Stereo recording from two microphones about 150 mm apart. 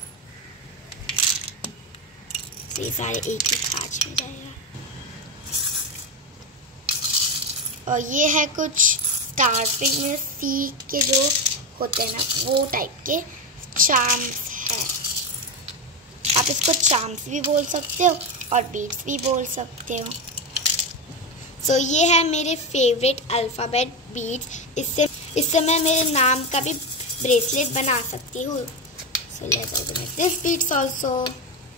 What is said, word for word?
तो ये सारे एक ही खांच में जाएगा। और ये है कुछ स्टार्फिश में सी के जो होते हैं ना, वो टाइप के चार्म्स है। आप इसको चार्म्स भी बोल सकते हो और बीड्स भी बोल सकते हो। सो so, ये है मेरे फेवरेट अल्फ़ाबेट बीड्स। इससे इससे मैं मेरे नाम का भी ब्रेसलेट बना सकती हूँ। So let's make this beads also.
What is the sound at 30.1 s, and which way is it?
A child's voice, 55° left (ahead or behind).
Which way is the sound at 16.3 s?
45° right (ahead or behind).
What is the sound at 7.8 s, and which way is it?
A woman's voice, 60° right (ahead or behind).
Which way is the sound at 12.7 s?
65° right (ahead or behind).